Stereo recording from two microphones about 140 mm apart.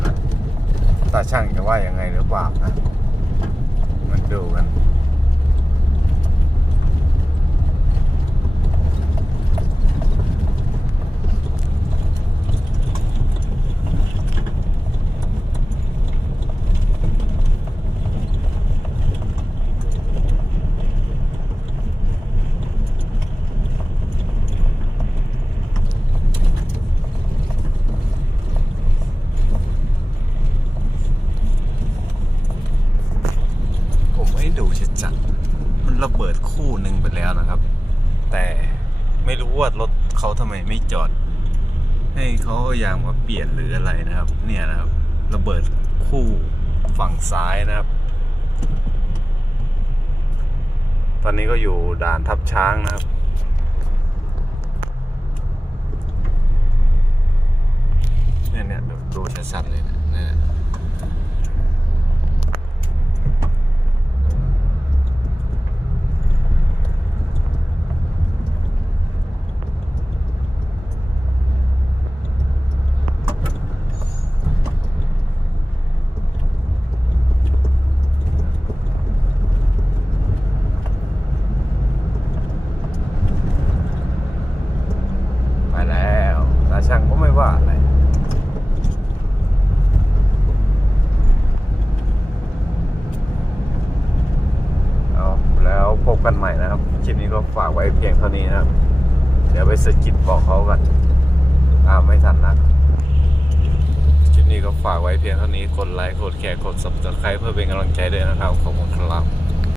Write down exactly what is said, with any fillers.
ตาช่างจะว่ายังไงหรือเปล่านะมันดูกันดูจัดๆมันระเบิดคู่หนึ่งไปแล้วนะครับแต่ไม่รู้ว่ารถเขาทำไมไม่จอดให้เขายางมาเปลี่ยนหรืออะไรนะครับเนี่ยนะครับระเบิดคู่ฝั่งซ้ายนะครับตอนนี้ก็อยู่ด่านทับช้างนะครับเนี่ยเนี่ยดูชัดๆเลยนะเนี่ยช่างก็ไม่ว่าอะไรเอาแล้วพบกันใหม่นะครับคลิปนี้ก็ฝากไว้เพียงเท่านี้นะครับเดี๋ยวไปสกิดบอกเขากันอ่าไม่ทันนะคลิปนี้ก็ฝากไว้เพียงเท่านี้กดไลค์กดแชร์กด ซับสไครบ์ เพื่อเป็นกำลังใจด้วยนะครับขอบคุณครับ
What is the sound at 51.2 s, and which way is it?
Speech, 15° left (ahead or behind).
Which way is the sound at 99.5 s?
25° left (ahead or behind).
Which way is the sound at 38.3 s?
5° left (ahead or behind).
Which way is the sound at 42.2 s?
Centre (ahead or behind).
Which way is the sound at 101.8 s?
20° left (ahead or behind).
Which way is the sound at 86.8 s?
15° left (ahead or behind).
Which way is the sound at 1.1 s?
15° right (ahead or behind).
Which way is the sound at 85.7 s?
20° left (ahead or behind).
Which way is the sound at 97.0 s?
15° left (ahead or behind).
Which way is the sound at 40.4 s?
Centre (ahead or behind).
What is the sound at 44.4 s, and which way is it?
Speech, centre (ahead or behind).